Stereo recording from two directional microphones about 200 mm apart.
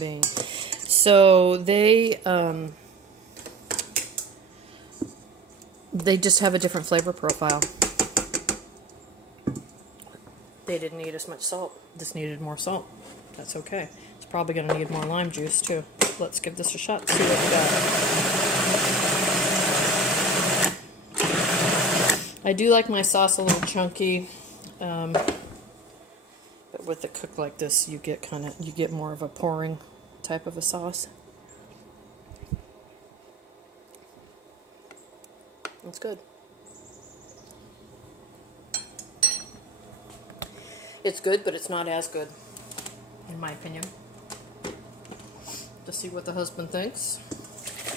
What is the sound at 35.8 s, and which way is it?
Speech, 15° right (ahead or behind).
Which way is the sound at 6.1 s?
20° right (ahead or behind).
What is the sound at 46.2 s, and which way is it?
Speech, 45° left (ahead or behind).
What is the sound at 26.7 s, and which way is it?
Speech, 30° right (ahead or behind).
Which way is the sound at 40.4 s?
15° left (ahead or behind).